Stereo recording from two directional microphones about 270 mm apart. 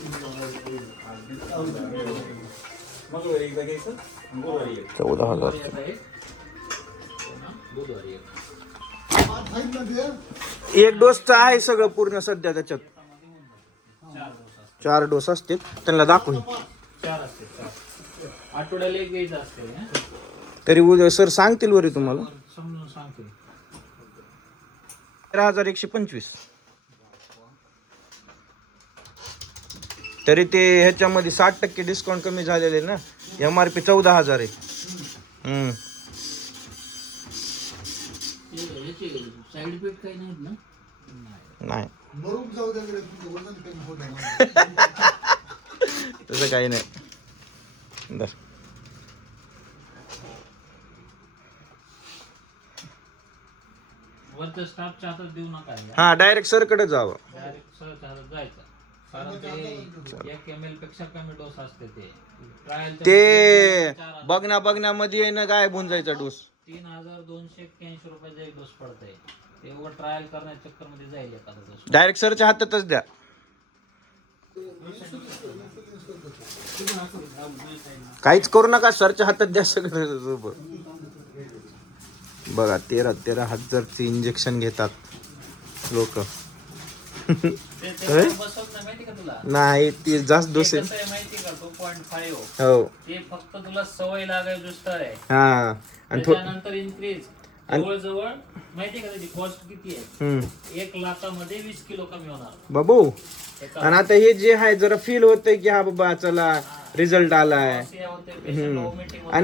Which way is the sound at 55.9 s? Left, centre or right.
Centre.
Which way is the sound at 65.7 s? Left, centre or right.
Left.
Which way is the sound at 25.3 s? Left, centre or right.
Centre.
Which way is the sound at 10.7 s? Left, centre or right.
Centre.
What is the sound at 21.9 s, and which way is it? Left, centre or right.
Speech, centre.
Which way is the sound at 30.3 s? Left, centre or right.
Centre.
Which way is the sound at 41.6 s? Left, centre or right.
Centre.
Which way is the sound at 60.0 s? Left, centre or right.
Centre.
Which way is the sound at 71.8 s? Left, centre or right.
Centre.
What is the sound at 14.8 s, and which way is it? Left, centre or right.
A man's voice, centre.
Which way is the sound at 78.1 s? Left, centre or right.
Centre.